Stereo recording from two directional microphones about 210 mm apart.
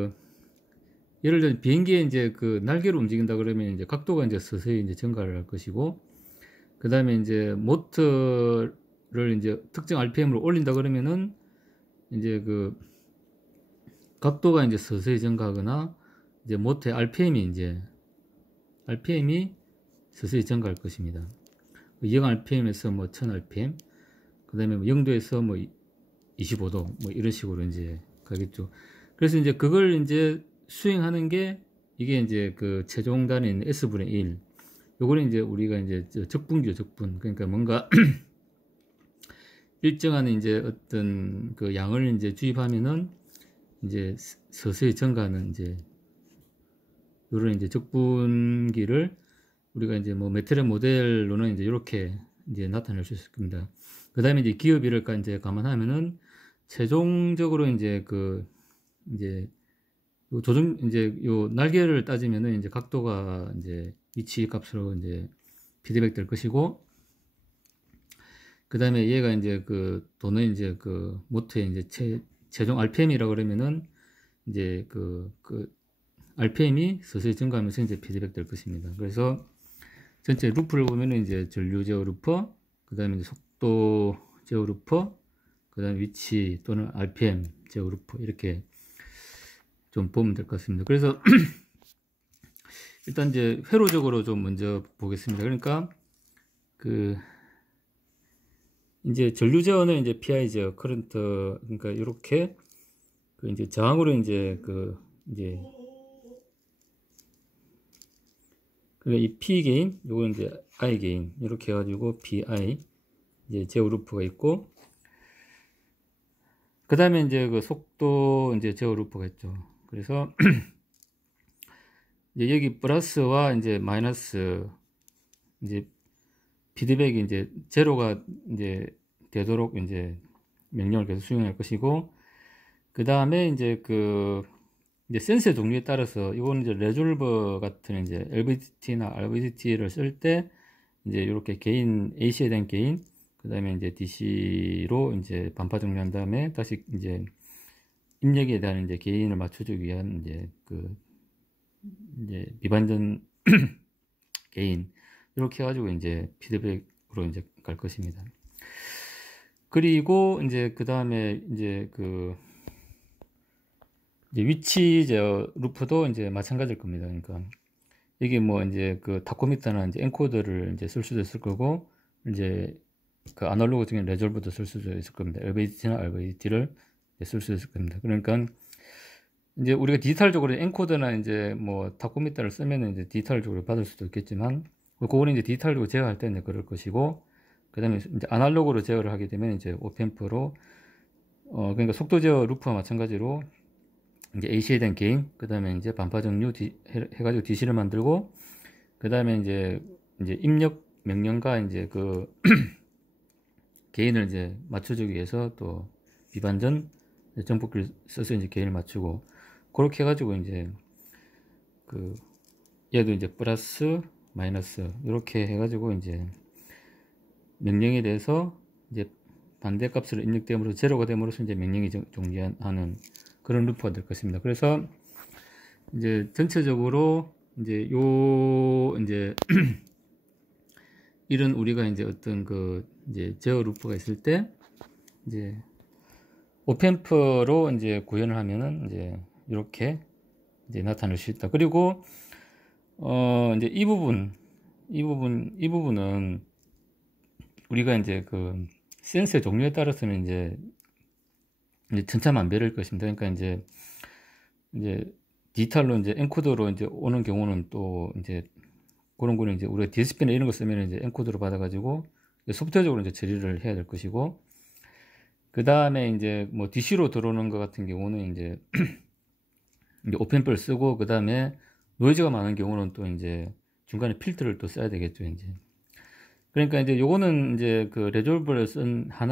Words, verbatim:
예를 들면 비행기에 이제 그 날개로 움직인다 그러면 이제 각도가 이제 서서히 이제 증가를 할 것이고, 그 다음에 이제 모터를 이제 특정 알피엠으로 올린다 그러면은 이제 그 각도가 이제 서서히 증가하거나 이제 모터의 알피엠이 이제 알피엠이 서서히 증가할 것입니다. 영 알피엠에서 뭐 천 알피엠, 그 다음에 뭐 영 도에서 뭐 이십오 도 뭐 이런 식으로 이제 가겠죠. 그래서 이제 그걸 이제 수행하는 게 이게 이제 그 최종단에 있는 에스분의 일. 요거는 이제 우리가 이제 적분기죠, 적분. 그러니까 뭔가 일정한 이제 어떤 그 양을 이제 주입하면은 이제 서서히 증가하는 이제 요런 이제 적분기를 우리가 이제 뭐 메테리얼 모델로는 이제 이렇게 이제 나타낼 수 있을 겁니다. 그 다음에 이제 기업비를 이제 감안하면은 최종적으로 이제 그 이제 요 조정 이제 요 날개를 따지면은 이제 각도가 이제 위치 값으로 이제 피드백 될 것이고, 그 다음에 얘가 이제 그 돈은 이제 그 모터의 이제 최, 최종 알피엠이라 그러면은 이제 그, 그 알피엠이 서서히 증가하면서 이제 피드백 될 것입니다. 그래서 전체 루프를 보면은 이제 전류 제어 루퍼, 그 다음에 이제 속도 제어 루퍼, 그 다음에 위치 또는 알피엠 제어 루퍼 이렇게 좀 보면 될 것 같습니다. 그래서 일단 이제 회로적으로 좀 먼저 보겠습니다. 그러니까 그 이제 전류 제어는 이제 피아이 제어, 커런트, 그러니까 이렇게 그 이제 저항으로 이제 그 이제 그러니까 이 P 게인, 요거 이제 I 게인 이렇게 해가지고 피아이 이제 제어 루프가 있고, 그 다음에 이제 그 속도 이제 제어 루프가 있죠. 그래서 이제 여기 플러스와 이제 마이너스 이제 피드백이 이제 제로가 이제 되도록 이제 명령을 계속 수행할 것이고, 그 다음에 이제 그 이제 센서의 종류에 따라서 이거는 이제 레졸버 같은 이제 엘브이디티나 알브이디티를 쓸 때 이제 이렇게 게인 에이씨에 대한 게인, 그 다음에 이제 디씨로 이제 반파 정리한 다음에 다시 이제 입력에 대한 이제 게인을 맞춰주기 위한 이제 그 이제 미반전 게인 이렇게 해가지고 이제 피드백으로 이제 갈 것입니다. 그리고 이제 그 다음에 이제 그 이제 위치 제어 루프도 이제 마찬가지일 겁니다. 그러니까 이게 뭐 이제 그 타코미터나 이제 엔코더를 이제 쓸 수도 있을 거고, 이제 그 아날로그 중에 레졸버도 쓸 수도 있을 겁니다. 엘브이디티나 알브이디티를 쓸 수 있을 겁니다. 그러니까 이제 우리가 디지털적으로 엔코더나 이제 뭐 타코미터를 쓰면 이제 디지털적으로 받을 수도 있겠지만, 그거는 이제 디지털적으로 제어할 때는 그럴 것이고, 그 다음에 이제 아날로그로 제어를 하게 되면 이제 오펜프로 어 그러니까 속도 제어 루프와 마찬가지로 이제 에이씨에 대한 게인, 그 다음에 이제 반파 정류 디, 해, 해가지고 디씨를 만들고, 그 다음에 이제 이제 입력 명령과 이제 그 게인을 이제 맞춰주기 위해서 또 비반전 정폭기를 써서 이제 게인을 맞추고, 그렇게 해가지고 이제 그 얘도 이제 플러스 마이너스 이렇게 해가지고 이제 명령에 대해서 이제 반대값으로 입력됨으로써 제로가 됨으로써 이제 명령이 종료하는 그런 루프가 될 것입니다. 그래서 이제 전체적으로 이제 요 이제 이런 우리가 이제 어떤 그 이제 제어 루프가 있을 때 이제 오펜프로 이제 구현을 하면은 이제 이렇게 이제 나타낼 수 있다. 그리고 어 이제 이 부분 이 부분 이 부분은 우리가 이제 그 센서의 종류에 따라서는 이제 이제 천차만별일 것입니다. 그러니까 이제 이제 디지털로 이제 엔코더로 이제 오는 경우는 또 이제 그런 거는 이제 우리가 디에스피나 이런 거 쓰면 이제 엔코더로 받아가지고 소프트웨어적으로 이제 처리를 해야 될 것이고, 그 다음에 이제 뭐 디씨로 들어오는 것 같은 경우는 이제 이제 오펜프를 쓰고, 그 다음에 노이즈가 많은 경우는 또 이제 중간에 필터를 또 써야 되겠죠, 이제. 그러니까 이제 요거는 이제 그 레졸버를 쓴 하나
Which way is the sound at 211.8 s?
Centre (ahead or behind).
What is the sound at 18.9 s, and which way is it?
Speech, centre (ahead or behind).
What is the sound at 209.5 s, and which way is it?
Speech, 5° left (ahead or behind).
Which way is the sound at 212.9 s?
5° left (ahead or behind).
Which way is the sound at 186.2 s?
5° left (ahead or behind).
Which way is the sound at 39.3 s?
Centre (ahead or behind).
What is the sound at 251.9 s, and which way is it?
Speech, 5° left (ahead or behind).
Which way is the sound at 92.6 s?
Centre (ahead or behind).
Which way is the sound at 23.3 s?
Centre (ahead or behind).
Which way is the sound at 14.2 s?
Centre (ahead or behind).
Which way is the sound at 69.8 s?
Centre (ahead or behind).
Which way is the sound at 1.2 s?
Centre (ahead or behind).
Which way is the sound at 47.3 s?
Centre (ahead or behind).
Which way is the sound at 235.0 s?
Centre (ahead or behind).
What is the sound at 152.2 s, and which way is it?
Speech, 5° left (ahead or behind).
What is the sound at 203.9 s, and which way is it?
Speech, 5° left (ahead or behind).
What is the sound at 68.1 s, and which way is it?
Speech, centre (ahead or behind).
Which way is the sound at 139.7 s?
Centre (ahead or behind).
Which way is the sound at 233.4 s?
Centre (ahead or behind).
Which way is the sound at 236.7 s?
5° left (ahead or behind).